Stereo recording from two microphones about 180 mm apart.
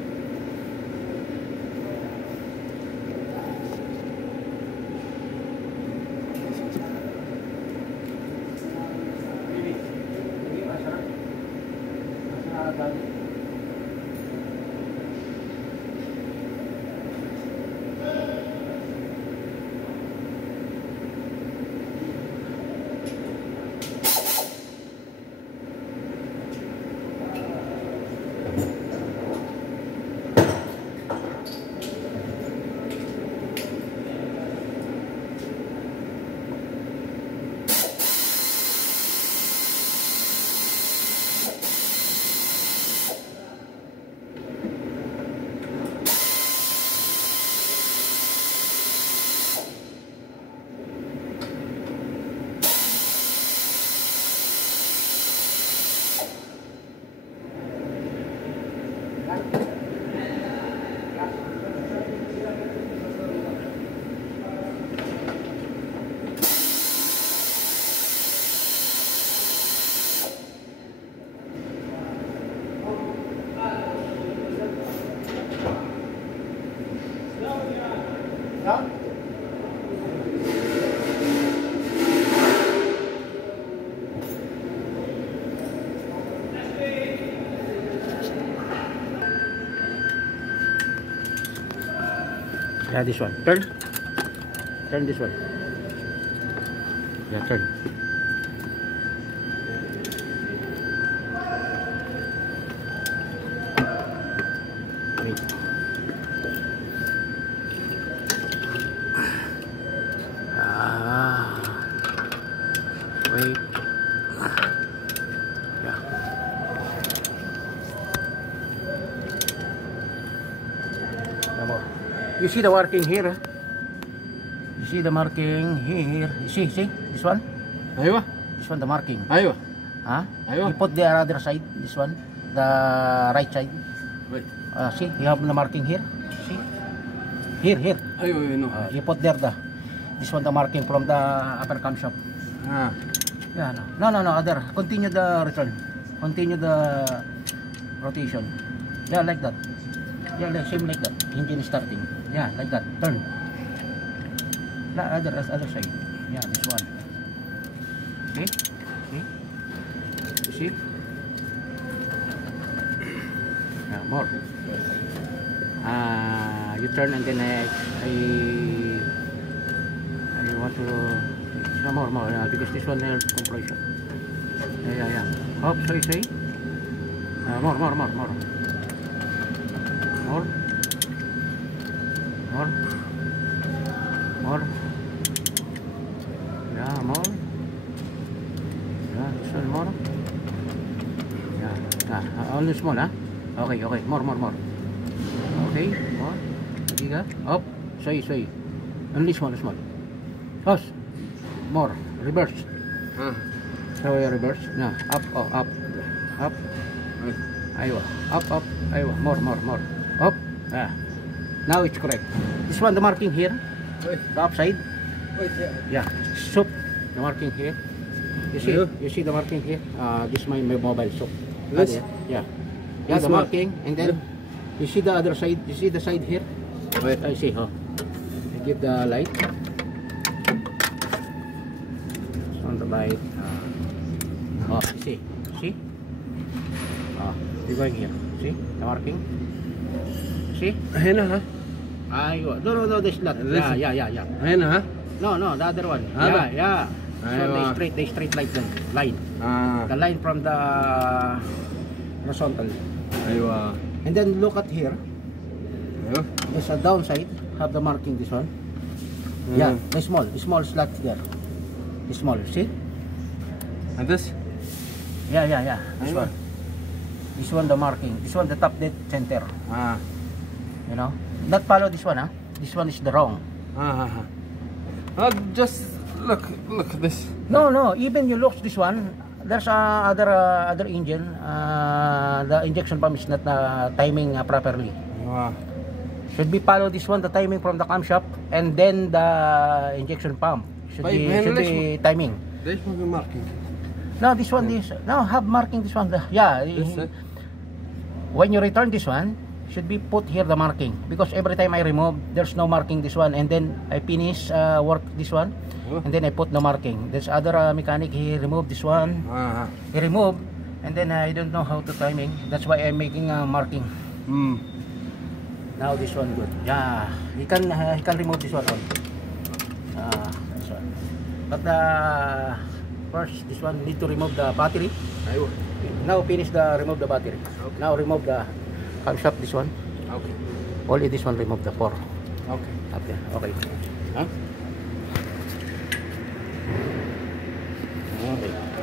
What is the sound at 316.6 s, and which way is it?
Speech, centre (ahead or behind).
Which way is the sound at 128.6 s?
15° right (ahead or behind).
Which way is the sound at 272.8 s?
30° right (ahead or behind).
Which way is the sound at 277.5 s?
20° right (ahead or behind).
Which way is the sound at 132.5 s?
20° right (ahead or behind).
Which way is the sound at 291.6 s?
25° right (ahead or behind).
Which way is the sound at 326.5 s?
10° right (ahead or behind).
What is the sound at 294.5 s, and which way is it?
A man's voice, 5° right (ahead or behind).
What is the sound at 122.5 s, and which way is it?
Speech, 15° right (ahead or behind).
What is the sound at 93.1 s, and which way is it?
Speech, 5° right (ahead or behind).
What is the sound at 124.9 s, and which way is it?
Speech, 15° right (ahead or behind).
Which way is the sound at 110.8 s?
35° left (ahead or behind).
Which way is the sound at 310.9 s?
25° right (ahead or behind).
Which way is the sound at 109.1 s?
5° left (ahead or behind).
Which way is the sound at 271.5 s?
15° right (ahead or behind).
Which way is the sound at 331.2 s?
Centre (ahead or behind).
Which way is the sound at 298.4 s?
25° right (ahead or behind).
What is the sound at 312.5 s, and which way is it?
Speech, 25° right (ahead or behind).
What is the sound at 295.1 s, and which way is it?
Speech, 25° right (ahead or behind).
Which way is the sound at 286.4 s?
25° right (ahead or behind).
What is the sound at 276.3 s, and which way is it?
Speech, 10° right (ahead or behind).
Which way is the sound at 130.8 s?
15° right (ahead or behind).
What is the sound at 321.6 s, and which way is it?
Speech, 5° right (ahead or behind).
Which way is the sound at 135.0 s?
20° right (ahead or behind).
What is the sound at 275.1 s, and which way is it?
Speech, 25° right (ahead or behind).